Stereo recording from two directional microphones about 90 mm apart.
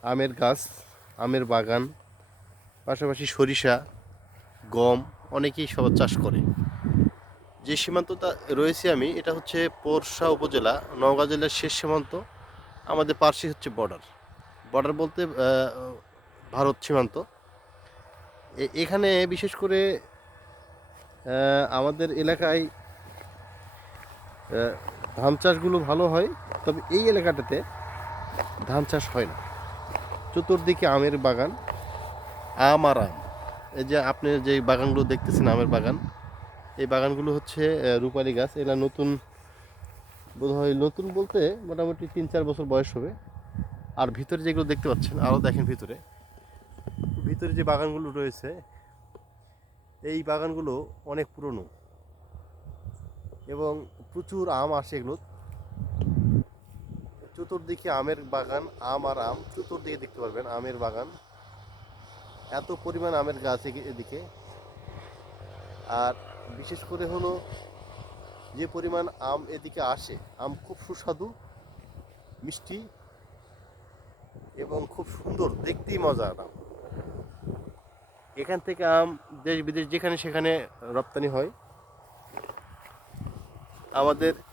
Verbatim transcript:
আমের গাছ, আমের বাগান, পাশাপাশি সরিষা, গম অনেকেই সব চাষ করে। যে সীমান্তটা রয়েছে আমি, এটা হচ্ছে পোরশা উপজেলা, নওগাঁ জেলার শেষ সীমান্ত। আমাদের পার্শ্বে হচ্ছে বর্ডার, বর্ডার বলতে ভারত সীমান্ত। এখানে বিশেষ করে আমাদের এলাকায় ধান চাষগুলো ভালো হয়, তবে এই এলাকাটাতে ধান চাষ হয় না। চতুর্দিকে আমের বাগান, আম আর আম। এই যে আপনি যে বাগানগুলো দেখতেছেন আমের বাগান, এই বাগানগুলো হচ্ছে রূপালী গাছ। এরা নতুন, বোধ হয় নতুন বলতে মোটামুটি তিন চার বছর বয়স হবে। আর ভিতরে যেগুলো দেখতে পাচ্ছেন, আরও দেখেন ভিতরে ভিতরে যে বাগানগুলো রয়েছে, এই বাগানগুলো অনেক পুরনো এবং প্রচুর আম আসে এগুলো। চতুর্দিকে আমের বাগান, আম আর আম চতুর্দিকে দেখতে পারবেন আমের বাগান। এত পরিমাণ আমের গাছ এদিকে। আর বিশেষ করে হলো যে পরিমাণ আম এদিকে আসে, আম খুব সুস্বাদু, মিষ্টি এবং খুব সুন্দর, দেখতেই মজার আম। এখান থেকে আম দেশ বিদেশ যেখানে সেখানে রপ্তানি হয়। আমাদের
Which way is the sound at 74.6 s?
40° right (ahead or behind).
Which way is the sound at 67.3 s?
55° left (ahead or behind).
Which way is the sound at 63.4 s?
45° right (ahead or behind).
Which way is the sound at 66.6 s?
45° right (ahead or behind).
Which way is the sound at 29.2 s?
30° left (ahead or behind).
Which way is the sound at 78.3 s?
25° right (ahead or behind).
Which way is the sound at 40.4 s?
25° right (ahead or behind).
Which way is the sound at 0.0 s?
20° right (ahead or behind).